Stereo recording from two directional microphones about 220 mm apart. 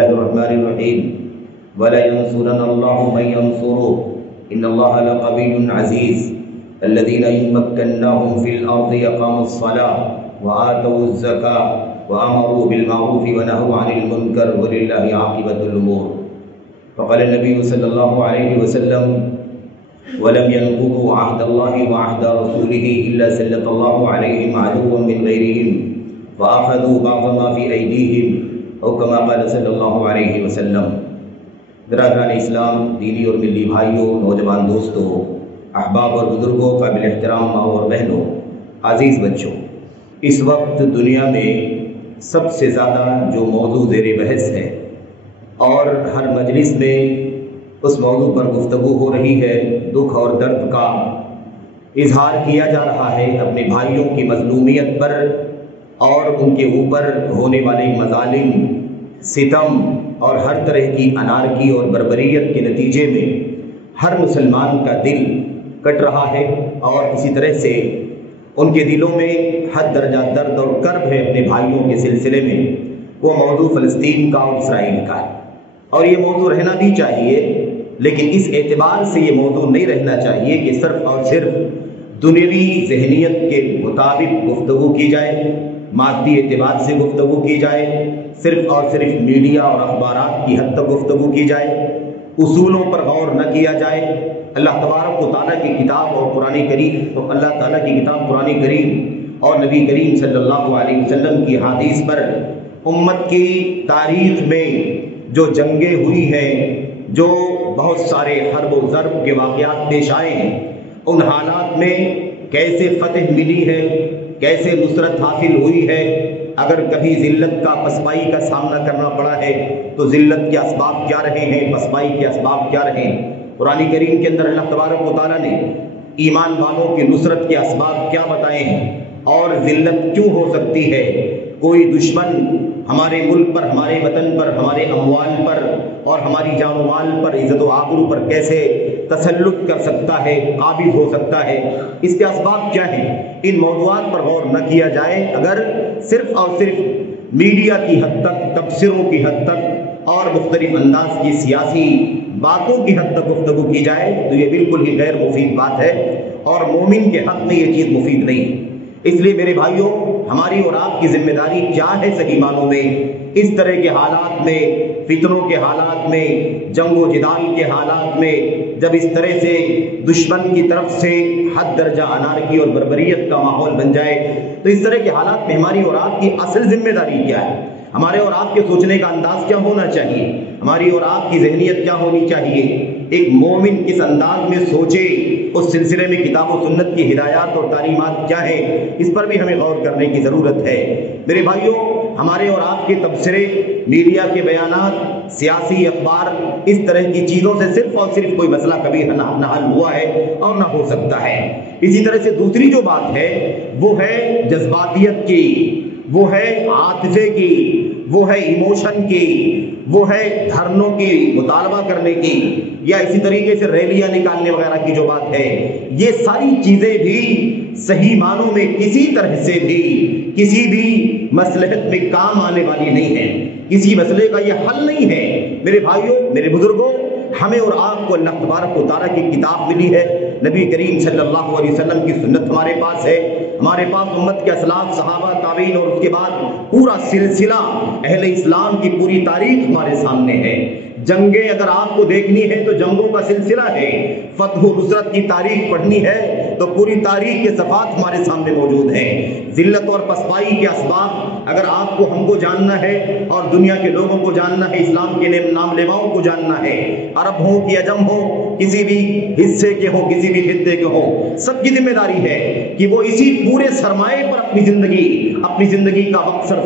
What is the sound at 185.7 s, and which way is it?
A man's voice, 50° left (ahead or behind).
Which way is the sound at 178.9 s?
50° left (ahead or behind).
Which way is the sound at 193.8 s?
50° left (ahead or behind).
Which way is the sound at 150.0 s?
45° left (ahead or behind).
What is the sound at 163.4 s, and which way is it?
A man's voice, 45° left (ahead or behind).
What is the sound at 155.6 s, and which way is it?
A man's voice, 55° left (ahead or behind).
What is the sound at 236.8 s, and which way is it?
A man's voice, 45° left (ahead or behind).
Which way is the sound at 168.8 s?
45° left (ahead or behind).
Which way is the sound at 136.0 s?
50° left (ahead or behind).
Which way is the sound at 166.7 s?
50° left (ahead or behind).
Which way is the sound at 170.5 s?
50° left (ahead or behind).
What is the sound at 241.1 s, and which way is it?
A man's voice, 50° left (ahead or behind).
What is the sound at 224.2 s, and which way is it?
A man's voice, 50° left (ahead or behind).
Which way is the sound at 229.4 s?
50° left (ahead or behind).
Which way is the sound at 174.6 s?
50° left (ahead or behind).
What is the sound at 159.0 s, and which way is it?
A man's voice, 45° left (ahead or behind).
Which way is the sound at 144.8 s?
55° left (ahead or behind).